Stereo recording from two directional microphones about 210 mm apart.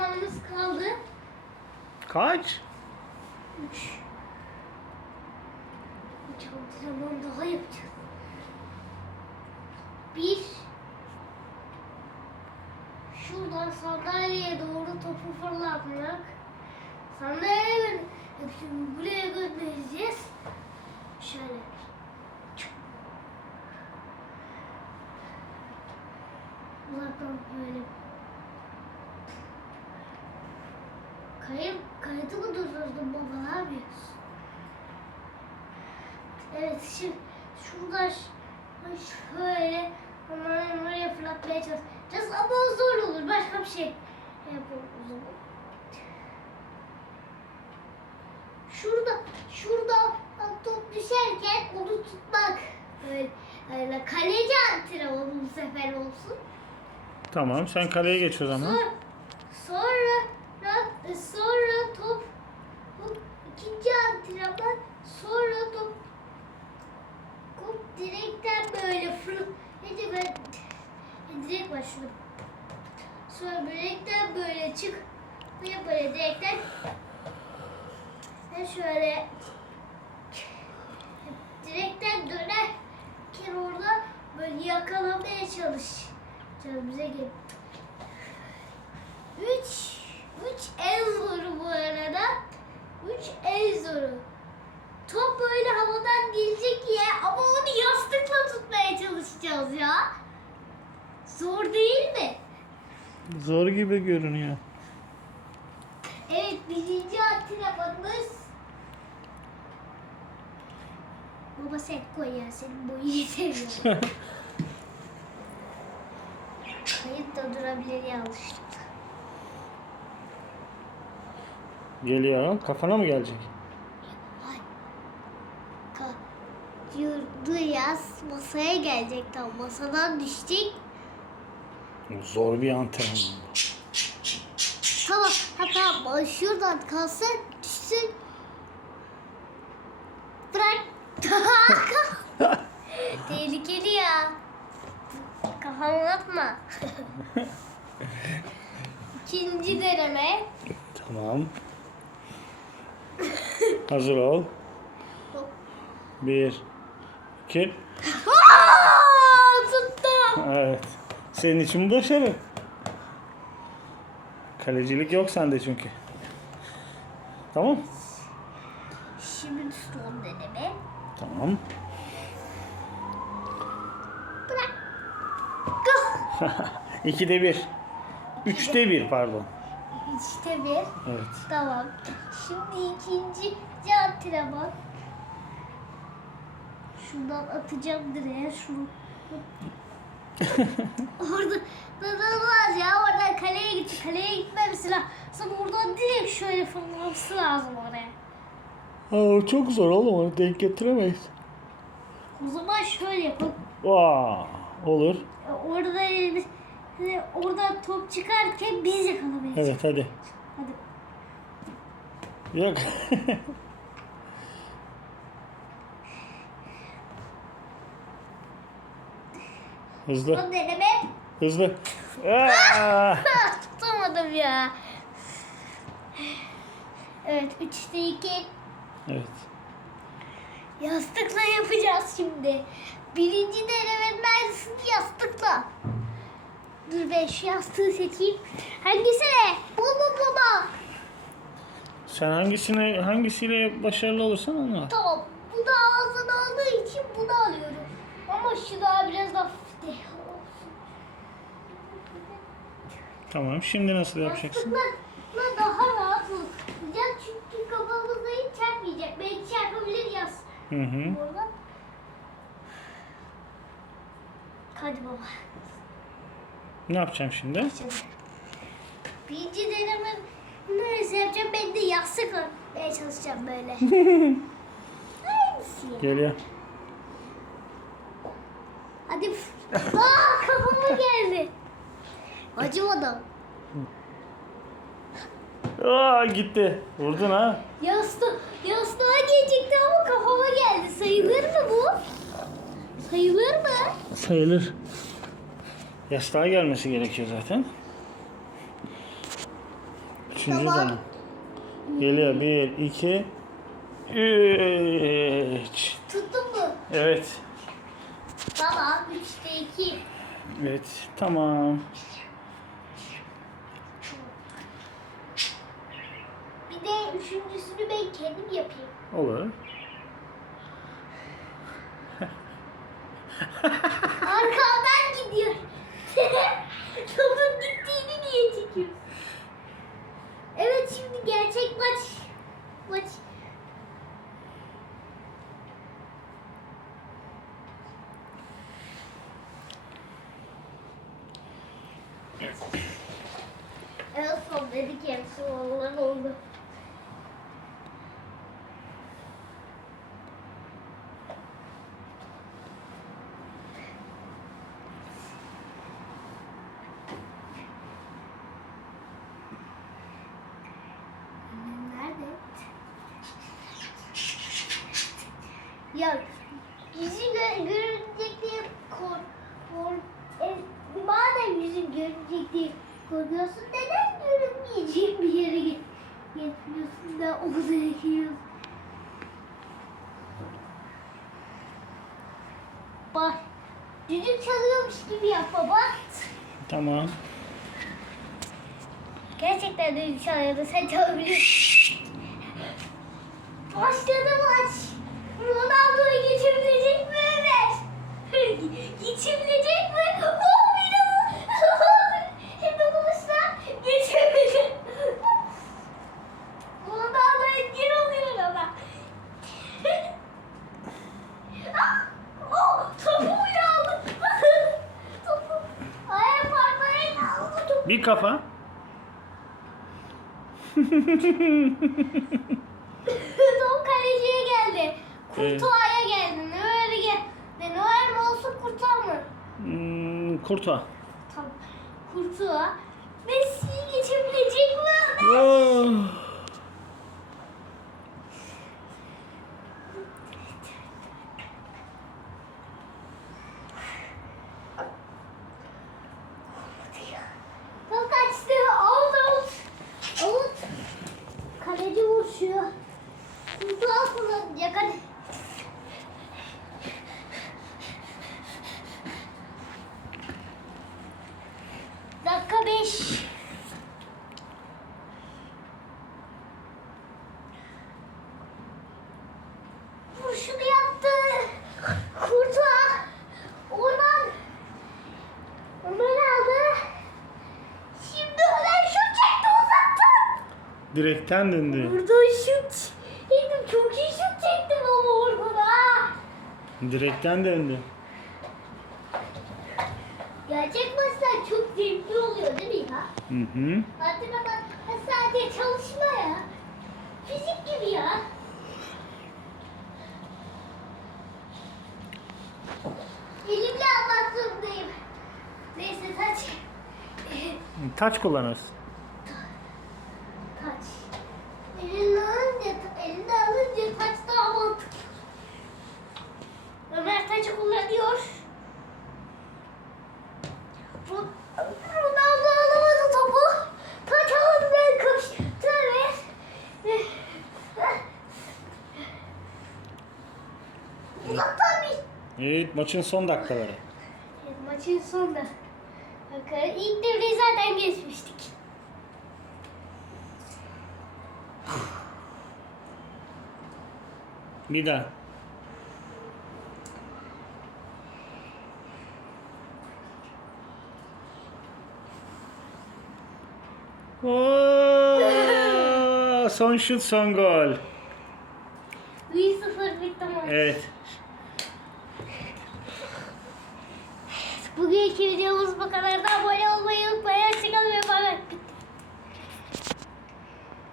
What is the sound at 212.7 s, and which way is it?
Speech, 40° left (ahead or behind).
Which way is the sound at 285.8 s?
10° left (ahead or behind).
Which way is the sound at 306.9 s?
20° left (ahead or behind).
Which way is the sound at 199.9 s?
40° left (ahead or behind).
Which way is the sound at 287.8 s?
15° right (ahead or behind).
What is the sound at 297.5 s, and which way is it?
Speech, 30° left (ahead or behind).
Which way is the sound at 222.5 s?
5° left (ahead or behind).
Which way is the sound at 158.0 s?
5° right (ahead or behind).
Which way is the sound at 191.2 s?
Centre (ahead or behind).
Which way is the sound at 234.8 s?
Centre (ahead or behind).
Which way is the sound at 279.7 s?
25° left (ahead or behind).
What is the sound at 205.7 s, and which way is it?
A woman's voice, 10° left (ahead or behind).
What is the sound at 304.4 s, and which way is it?
Speech, 35° left (ahead or behind).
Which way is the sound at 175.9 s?
5° left (ahead or behind).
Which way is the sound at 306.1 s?
15° right (ahead or behind).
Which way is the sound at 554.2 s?
25° left (ahead or behind).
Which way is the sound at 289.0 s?
30° right (ahead or behind).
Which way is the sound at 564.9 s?
20° right (ahead or behind).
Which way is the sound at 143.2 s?
5° right (ahead or behind).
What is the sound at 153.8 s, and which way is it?
Speech, 35° left (ahead or behind).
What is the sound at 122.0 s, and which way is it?
Speech, 20° left (ahead or behind).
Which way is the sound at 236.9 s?
Centre (ahead or behind).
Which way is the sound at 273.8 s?
20° left (ahead or behind).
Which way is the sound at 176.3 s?
20° left (ahead or behind).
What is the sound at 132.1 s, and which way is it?
Speech, 30° left (ahead or behind).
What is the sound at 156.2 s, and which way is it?
Speech, 35° left (ahead or behind).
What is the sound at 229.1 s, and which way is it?
Speech, 25° left (ahead or behind).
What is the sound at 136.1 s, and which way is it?
A child's voice, 10° right (ahead or behind).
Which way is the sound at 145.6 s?
5° left (ahead or behind).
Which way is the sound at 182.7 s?
5° left (ahead or behind).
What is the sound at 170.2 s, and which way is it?
A child's voice, 5° left (ahead or behind).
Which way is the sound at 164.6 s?
15° left (ahead or behind).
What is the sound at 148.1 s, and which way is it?
Speech, 40° left (ahead or behind).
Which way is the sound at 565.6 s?
5° left (ahead or behind).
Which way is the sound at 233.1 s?
5° left (ahead or behind).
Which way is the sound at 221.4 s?
20° left (ahead or behind).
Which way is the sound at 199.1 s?
25° left (ahead or behind).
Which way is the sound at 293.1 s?
20° right (ahead or behind).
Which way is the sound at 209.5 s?
25° left (ahead or behind).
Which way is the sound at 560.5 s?
25° left (ahead or behind).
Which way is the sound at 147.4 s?
15° left (ahead or behind).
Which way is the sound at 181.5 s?
Centre (ahead or behind).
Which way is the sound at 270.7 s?
10° right (ahead or behind).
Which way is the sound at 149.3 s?
10° left (ahead or behind).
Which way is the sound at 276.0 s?
15° left (ahead or behind).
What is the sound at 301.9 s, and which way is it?
Speech, 20° left (ahead or behind).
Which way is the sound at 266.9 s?
35° left (ahead or behind).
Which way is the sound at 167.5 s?
15° left (ahead or behind).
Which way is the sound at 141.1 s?
10° right (ahead or behind).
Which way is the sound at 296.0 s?
35° left (ahead or behind).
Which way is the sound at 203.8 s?
25° left (ahead or behind).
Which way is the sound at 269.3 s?
Centre (ahead or behind).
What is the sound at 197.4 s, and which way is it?
A woman's voice, 15° left (ahead or behind).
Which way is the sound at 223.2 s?
5° left (ahead or behind).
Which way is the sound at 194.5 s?
10° left (ahead or behind).